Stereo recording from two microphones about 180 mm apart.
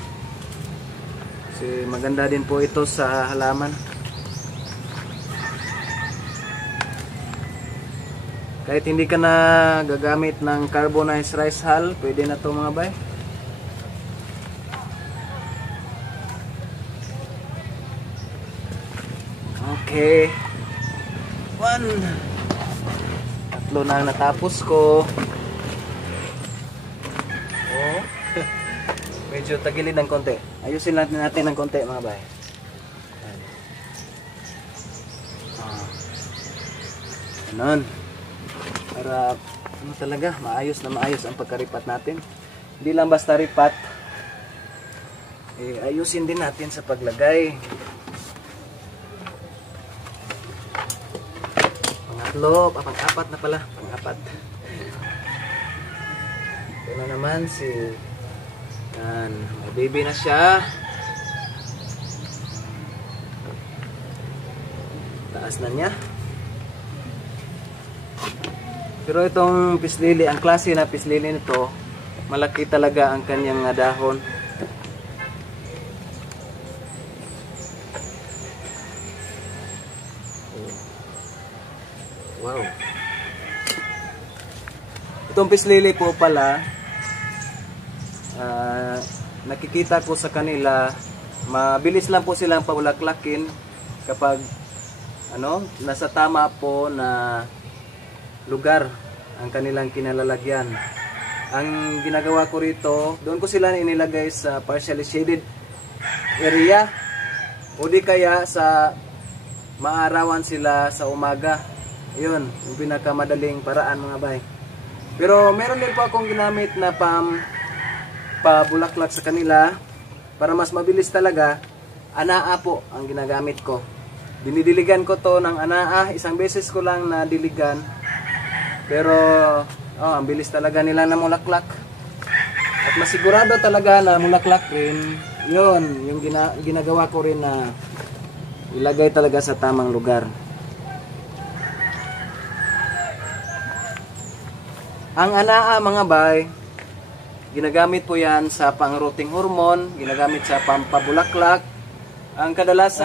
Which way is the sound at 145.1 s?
15° left (ahead or behind).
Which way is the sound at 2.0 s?
5° left (ahead or behind).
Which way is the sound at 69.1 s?
5° left (ahead or behind).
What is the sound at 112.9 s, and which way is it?
Speech, 15° left (ahead or behind).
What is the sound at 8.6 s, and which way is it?
Speech, 5° left (ahead or behind).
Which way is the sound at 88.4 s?
15° left (ahead or behind).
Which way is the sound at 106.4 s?
15° left (ahead or behind).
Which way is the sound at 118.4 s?
15° left (ahead or behind).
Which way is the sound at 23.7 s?
5° right (ahead or behind).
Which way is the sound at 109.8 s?
10° left (ahead or behind).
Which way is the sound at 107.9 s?
15° left (ahead or behind).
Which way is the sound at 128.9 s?
15° left (ahead or behind).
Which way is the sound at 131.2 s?
20° left (ahead or behind).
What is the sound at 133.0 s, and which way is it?
Speech, 30° left (ahead or behind).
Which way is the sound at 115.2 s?
15° left (ahead or behind).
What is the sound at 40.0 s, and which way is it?
Speech, 5° left (ahead or behind).